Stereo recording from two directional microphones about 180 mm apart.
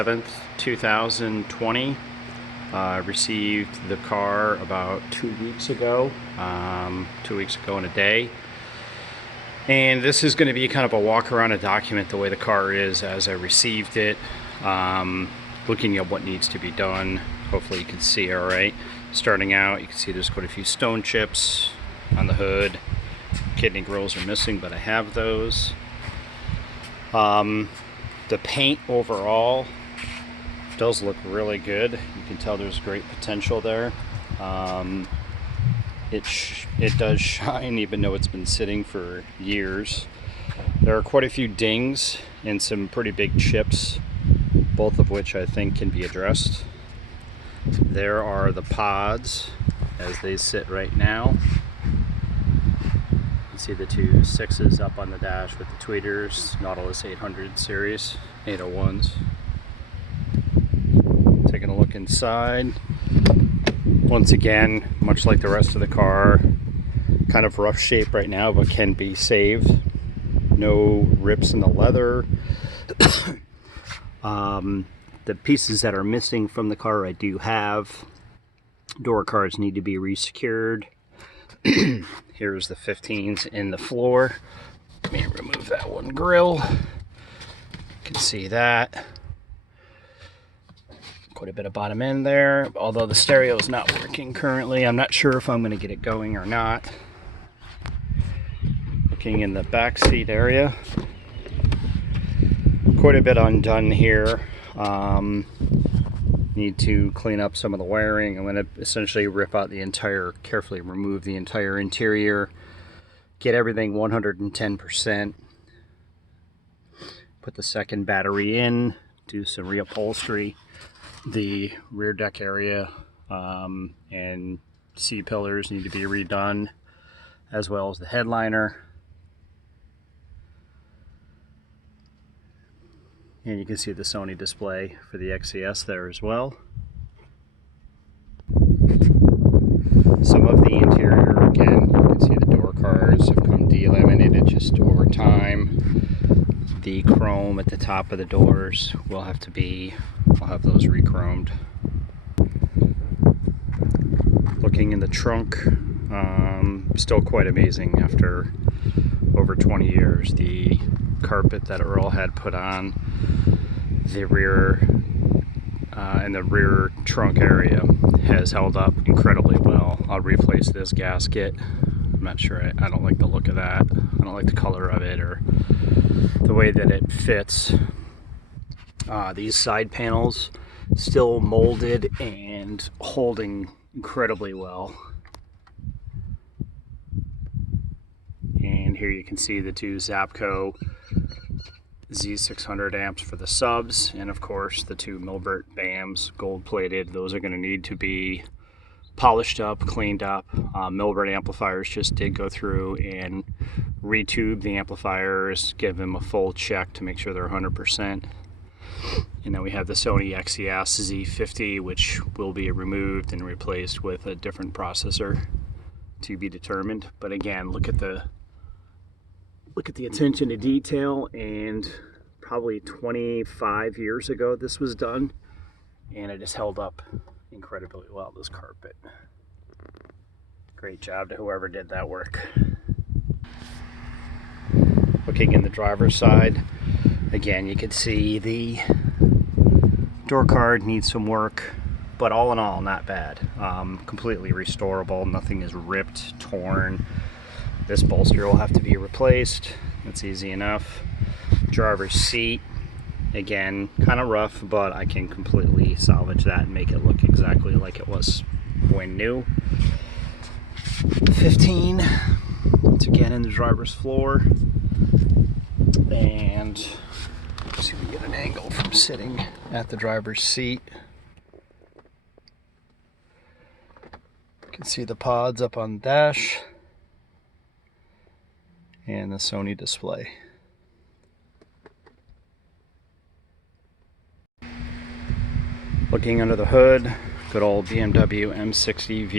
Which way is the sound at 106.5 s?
10° left (ahead or behind).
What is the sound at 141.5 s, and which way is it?
Speech, 5° left (ahead or behind).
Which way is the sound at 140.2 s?
5° left (ahead or behind).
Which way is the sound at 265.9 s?
30° left (ahead or behind).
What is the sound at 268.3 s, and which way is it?
Speech, centre (ahead or behind).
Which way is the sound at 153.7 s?
Centre (ahead or behind).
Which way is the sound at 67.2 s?
20° left (ahead or behind).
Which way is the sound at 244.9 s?
5° left (ahead or behind).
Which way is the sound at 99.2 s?
10° right (ahead or behind).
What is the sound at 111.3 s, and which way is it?
Speech, 5° left (ahead or behind).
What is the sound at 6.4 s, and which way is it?
Speech, 5° left (ahead or behind).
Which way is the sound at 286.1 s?
10° left (ahead or behind).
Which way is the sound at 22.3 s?
Centre (ahead or behind).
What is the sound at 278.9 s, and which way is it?
Speech, 5° left (ahead or behind).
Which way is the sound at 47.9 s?
Centre (ahead or behind).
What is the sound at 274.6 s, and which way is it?
Speech, 5° left (ahead or behind).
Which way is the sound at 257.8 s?
Centre (ahead or behind).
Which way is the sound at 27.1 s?
5° left (ahead or behind).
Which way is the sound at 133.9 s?
Centre (ahead or behind).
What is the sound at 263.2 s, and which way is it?
Speech, 10° left (ahead or behind).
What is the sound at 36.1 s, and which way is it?
Speech, centre (ahead or behind).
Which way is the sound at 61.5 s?
5° left (ahead or behind).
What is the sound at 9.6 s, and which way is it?
Speech, 5° left (ahead or behind).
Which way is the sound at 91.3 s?
Centre (ahead or behind).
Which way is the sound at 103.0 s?
Centre (ahead or behind).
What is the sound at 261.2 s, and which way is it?
Speech, 10° left (ahead or behind).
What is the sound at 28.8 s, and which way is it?
Speech, 20° left (ahead or behind).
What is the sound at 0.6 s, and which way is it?
Speech, 5° left (ahead or behind).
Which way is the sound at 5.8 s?
20° left (ahead or behind).